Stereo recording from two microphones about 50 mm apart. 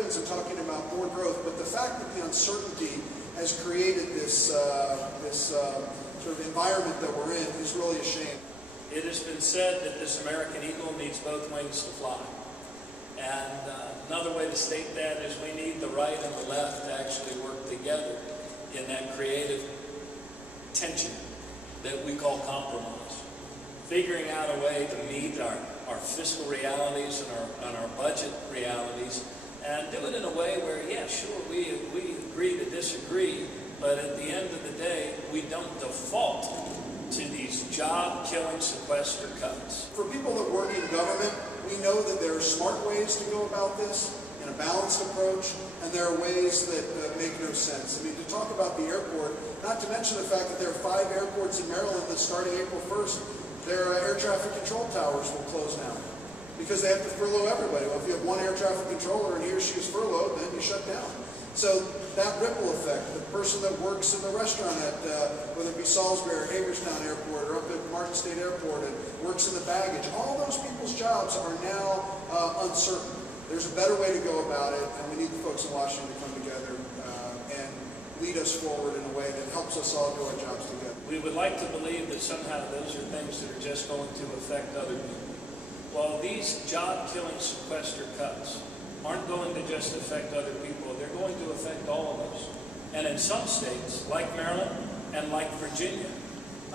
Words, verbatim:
Are talking about more growth, but the fact that the uncertainty has created this, uh, this uh, sort of environment that we're in is really a shame. It has been said that this American eagle needs both wings to fly. And uh, another way to state that is we need the right and the left to actually work together in that creative tension that we call compromise. Figuring out a way to meet our, our fiscal realities and our, and our budget realities, and do it in a way where, yeah, sure, we, we agree to disagree, but at the end of the day, we don't default to these job-killing sequester cuts. For people that work in government, we know that there are smart ways to go about this in a balanced approach, and there are ways that uh, make no sense. I mean, to talk about the airport, not to mention the fact that there are five airports in Maryland that starting April first, their uh, air traffic control towers will close down, because they have to furlough everybody. Well, if you have one air traffic controller and he or she is furloughed, then you shut down. So that ripple effect, the person that works in the restaurant at, uh, whether it be Salisbury or Hagerstown Airport or up at Martin State Airport and works in the baggage, all those people's jobs are now uh, uncertain. There's a better way to go about it, and we need the folks in Washington to come together uh, and lead us forward in a way that helps us all do our jobs together. We would like to believe that somehow those are things that are just going to affect other people. Well, these job-killing sequester cuts aren't going to just affect other people, they're going to affect all of us. And in some states, like Maryland and like Virginia,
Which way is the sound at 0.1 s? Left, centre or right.
Left.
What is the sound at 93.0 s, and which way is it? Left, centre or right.
A man's voice, centre.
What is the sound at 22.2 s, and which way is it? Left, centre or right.
A man's voice, centre.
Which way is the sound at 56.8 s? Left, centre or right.
Left.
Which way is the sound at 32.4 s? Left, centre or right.
Centre.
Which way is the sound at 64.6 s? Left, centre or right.
Left.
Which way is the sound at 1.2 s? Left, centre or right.
Left.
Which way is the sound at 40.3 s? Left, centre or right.
Left.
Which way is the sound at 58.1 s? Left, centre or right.
Left.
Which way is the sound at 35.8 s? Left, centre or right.
Left.